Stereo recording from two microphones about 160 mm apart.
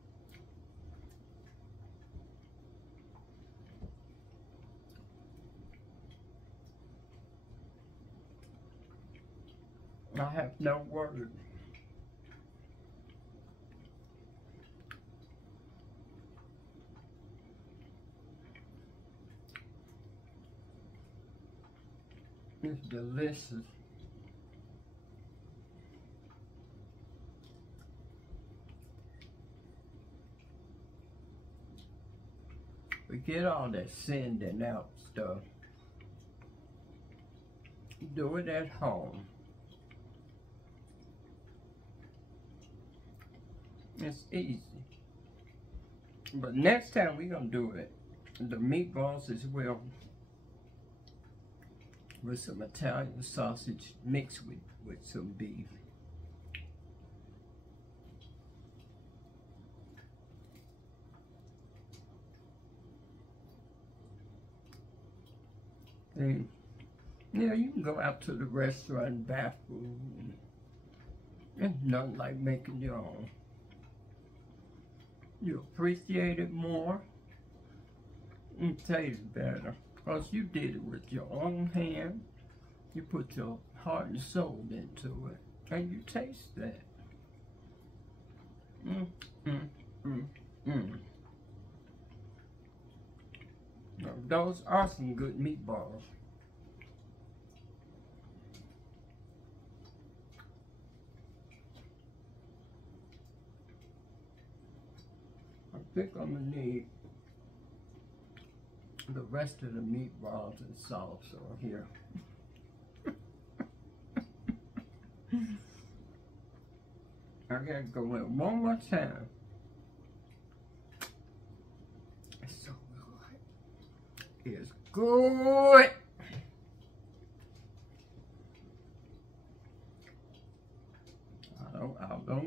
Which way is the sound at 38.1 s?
5° right (ahead or behind).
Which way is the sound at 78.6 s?
5° right (ahead or behind).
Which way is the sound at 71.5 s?
5° right (ahead or behind).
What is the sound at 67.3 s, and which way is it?
Speech, 10° right (ahead or behind).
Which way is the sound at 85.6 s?
10° right (ahead or behind).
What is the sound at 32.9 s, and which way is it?
Speech, 10° right (ahead or behind).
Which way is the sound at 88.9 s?
5° right (ahead or behind).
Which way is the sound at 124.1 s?
10° right (ahead or behind).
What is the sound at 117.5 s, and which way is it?
Speech, 5° right (ahead or behind).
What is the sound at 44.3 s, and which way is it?
Speech, 10° right (ahead or behind).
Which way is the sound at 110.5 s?
10° right (ahead or behind).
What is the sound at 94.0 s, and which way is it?
Speech, 5° right (ahead or behind).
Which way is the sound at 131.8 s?
5° right (ahead or behind).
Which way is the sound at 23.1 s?
10° right (ahead or behind).